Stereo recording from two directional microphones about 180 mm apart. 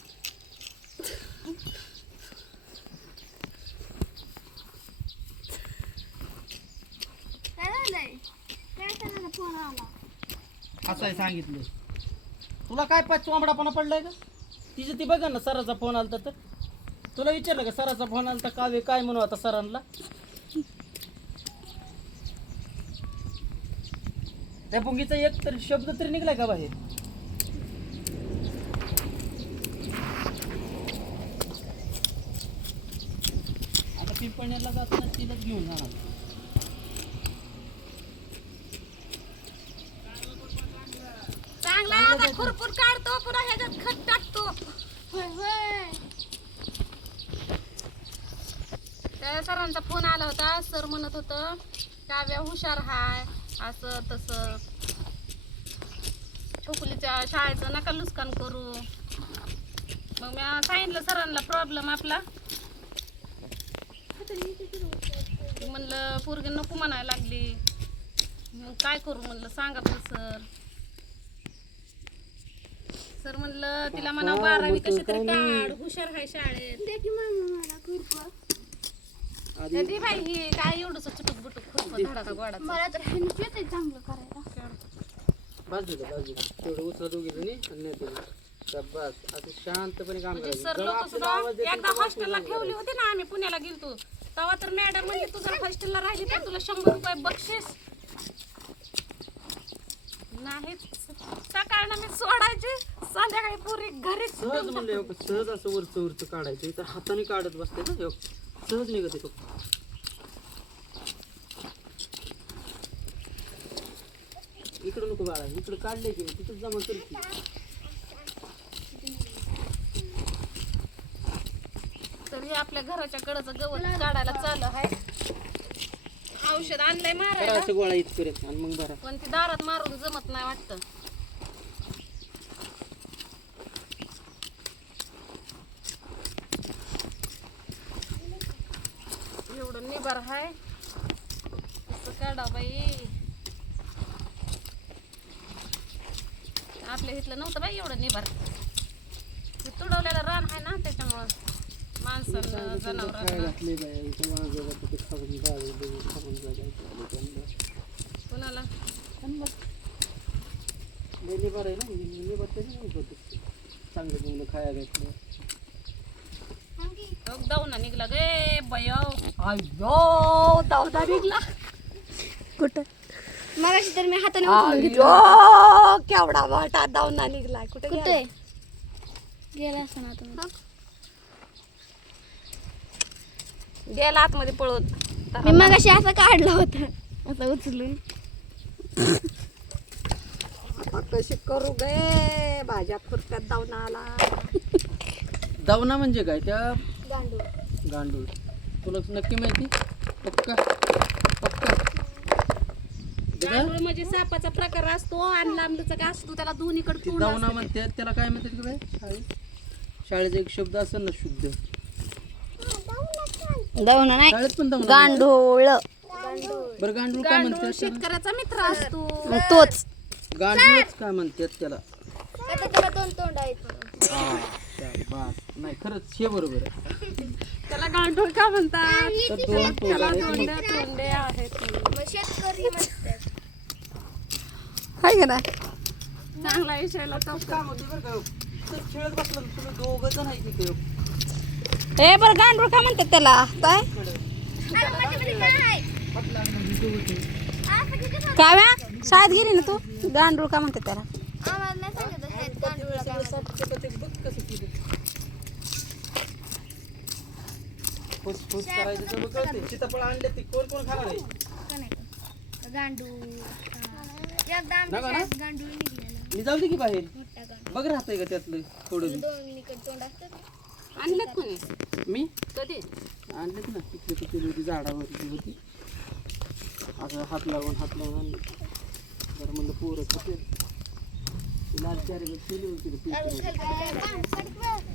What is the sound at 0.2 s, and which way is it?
Patter, 40° right (ahead or behind).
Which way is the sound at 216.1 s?
5° left (ahead or behind).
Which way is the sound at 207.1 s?
30° right (ahead or behind).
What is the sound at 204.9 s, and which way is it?
Speech, 55° left (ahead or behind).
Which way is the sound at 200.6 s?
Centre (ahead or behind).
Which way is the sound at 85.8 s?
10° left (ahead or behind).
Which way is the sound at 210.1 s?
30° right (ahead or behind).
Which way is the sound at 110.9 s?
Centre (ahead or behind).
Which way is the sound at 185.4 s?
25° right (ahead or behind).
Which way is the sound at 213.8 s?
40° right (ahead or behind).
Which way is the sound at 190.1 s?
60° right (ahead or behind).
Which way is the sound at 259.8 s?
45° left (ahead or behind).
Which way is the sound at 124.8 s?
55° right (ahead or behind).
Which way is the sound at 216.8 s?
25° left (ahead or behind).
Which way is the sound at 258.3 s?
20° left (ahead or behind).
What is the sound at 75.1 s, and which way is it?
A woman's voice, 45° left (ahead or behind).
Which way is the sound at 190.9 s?
15° left (ahead or behind).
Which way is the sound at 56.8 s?
10° left (ahead or behind).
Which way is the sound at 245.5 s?
55° right (ahead or behind).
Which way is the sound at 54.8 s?
35° right (ahead or behind).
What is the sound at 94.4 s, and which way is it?
Speech, 20° right (ahead or behind).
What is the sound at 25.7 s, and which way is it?
A woman's voice, 20° right (ahead or behind).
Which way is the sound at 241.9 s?
40° right (ahead or behind).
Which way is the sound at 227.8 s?
5° left (ahead or behind).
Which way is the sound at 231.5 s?
35° right (ahead or behind).